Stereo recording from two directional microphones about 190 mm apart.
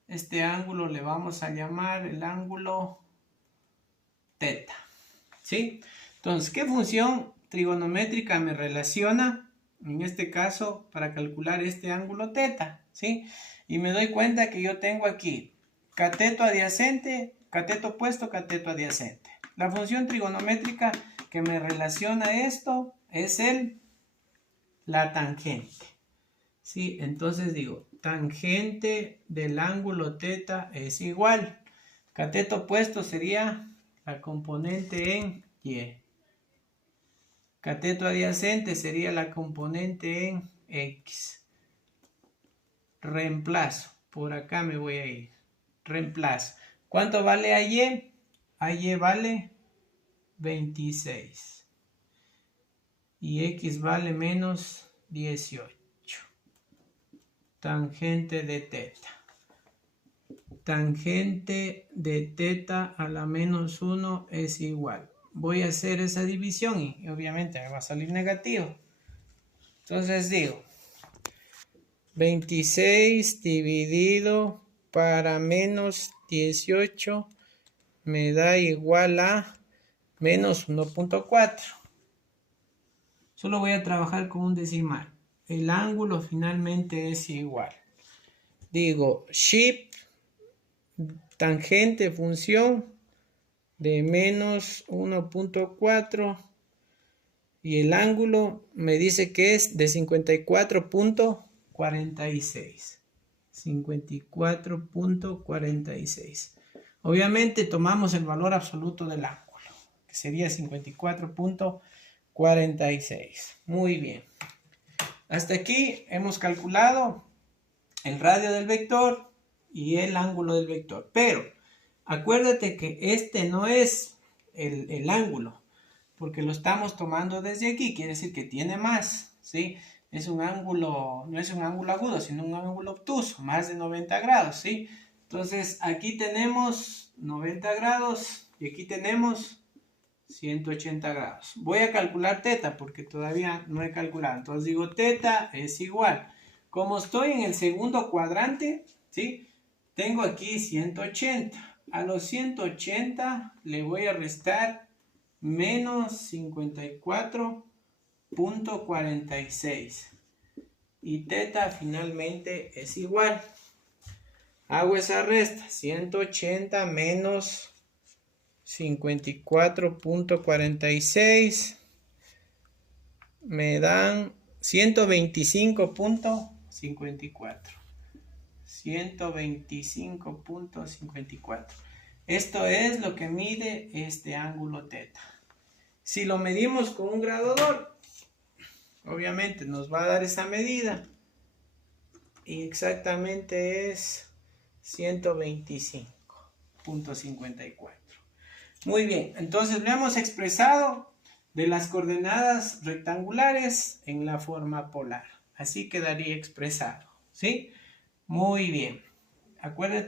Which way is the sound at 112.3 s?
45° right (ahead or behind).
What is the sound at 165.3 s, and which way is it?
Speech, 10° right (ahead or behind).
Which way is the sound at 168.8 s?
60° right (ahead or behind).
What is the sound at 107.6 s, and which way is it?
Speech, 35° right (ahead or behind).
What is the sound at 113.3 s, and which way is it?
Speech, 55° right (ahead or behind).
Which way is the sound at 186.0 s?
45° right (ahead or behind).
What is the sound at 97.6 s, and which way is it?
Speech, 55° right (ahead or behind).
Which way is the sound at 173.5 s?
65° right (ahead or behind).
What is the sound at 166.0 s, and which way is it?
Speech, 40° right (ahead or behind).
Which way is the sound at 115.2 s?
60° right (ahead or behind).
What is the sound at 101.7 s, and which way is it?
Speech, 35° right (ahead or behind).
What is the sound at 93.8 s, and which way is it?
Speech, 60° right (ahead or behind).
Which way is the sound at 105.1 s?
30° right (ahead or behind).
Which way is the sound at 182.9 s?
10° right (ahead or behind).